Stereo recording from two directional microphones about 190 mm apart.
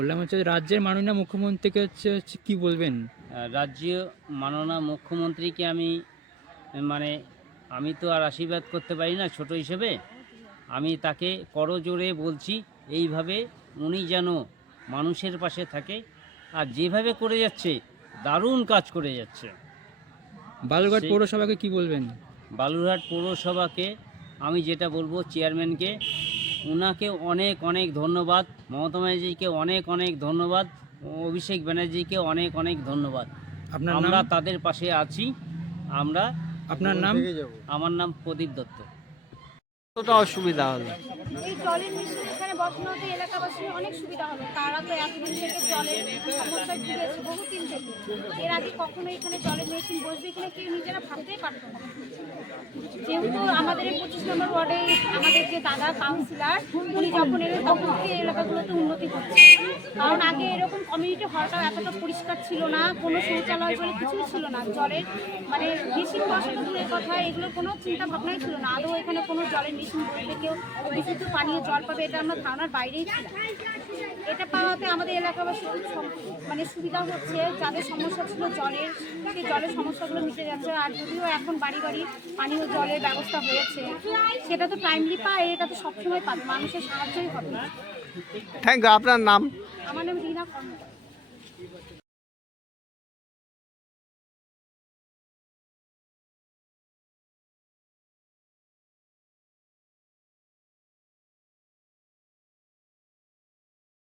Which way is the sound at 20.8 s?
55° right (ahead or behind).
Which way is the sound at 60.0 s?
10° right (ahead or behind).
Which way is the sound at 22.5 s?
45° right (ahead or behind).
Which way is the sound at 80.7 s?
10° right (ahead or behind).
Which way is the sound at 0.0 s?
60° right (ahead or behind).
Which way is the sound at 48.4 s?
10° right (ahead or behind).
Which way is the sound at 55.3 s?
10° right (ahead or behind).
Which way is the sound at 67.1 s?
10° right (ahead or behind).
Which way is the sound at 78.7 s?
45° right (ahead or behind).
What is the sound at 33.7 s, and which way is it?
A man's voice, 55° right (ahead or behind).